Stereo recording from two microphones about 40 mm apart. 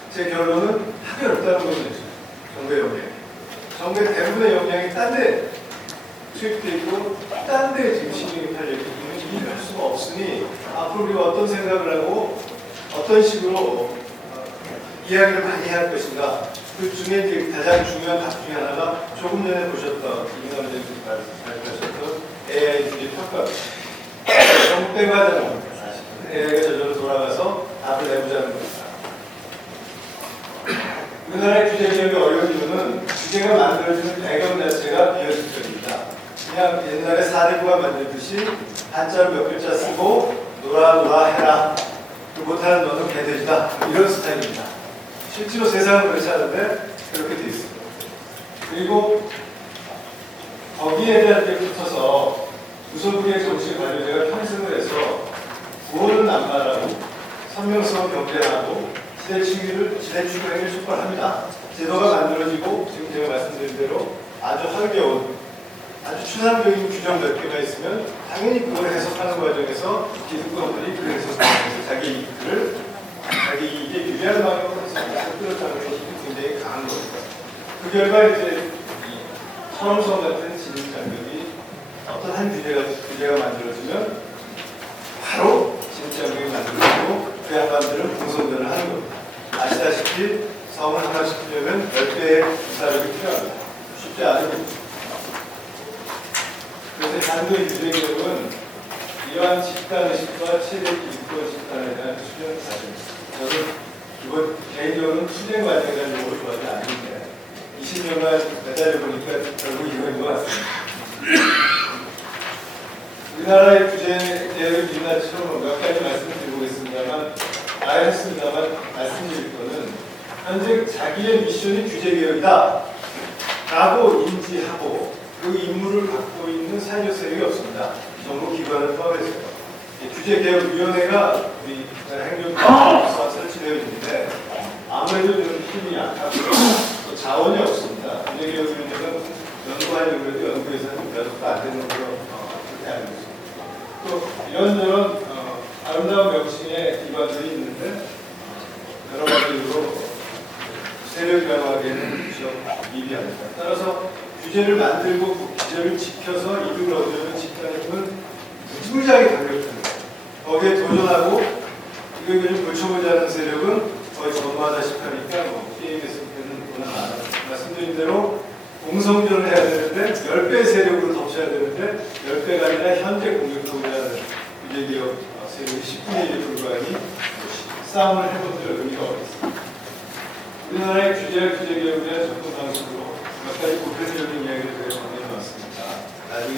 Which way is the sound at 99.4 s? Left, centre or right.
Centre.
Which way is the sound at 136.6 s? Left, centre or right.
Centre.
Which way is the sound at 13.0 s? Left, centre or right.
Centre.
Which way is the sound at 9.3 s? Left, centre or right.
Centre.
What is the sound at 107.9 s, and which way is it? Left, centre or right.
A man's voice, centre.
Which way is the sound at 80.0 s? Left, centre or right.
Centre.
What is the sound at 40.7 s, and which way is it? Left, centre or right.
A man's voice, centre.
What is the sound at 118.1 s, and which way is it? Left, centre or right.
A man's voice, centre.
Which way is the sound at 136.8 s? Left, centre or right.
Centre.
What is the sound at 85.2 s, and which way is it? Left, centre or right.
Dog, centre.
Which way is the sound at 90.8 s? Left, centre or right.
Centre.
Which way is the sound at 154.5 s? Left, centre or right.
Centre.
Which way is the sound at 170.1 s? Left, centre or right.
Centre.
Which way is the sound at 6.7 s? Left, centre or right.
Centre.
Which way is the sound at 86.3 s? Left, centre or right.
Centre.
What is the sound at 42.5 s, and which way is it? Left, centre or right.
A man's voice, centre.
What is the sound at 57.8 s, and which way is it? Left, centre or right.
A man's voice, centre.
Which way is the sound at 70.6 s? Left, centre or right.
Centre.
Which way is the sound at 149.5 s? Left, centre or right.
Centre.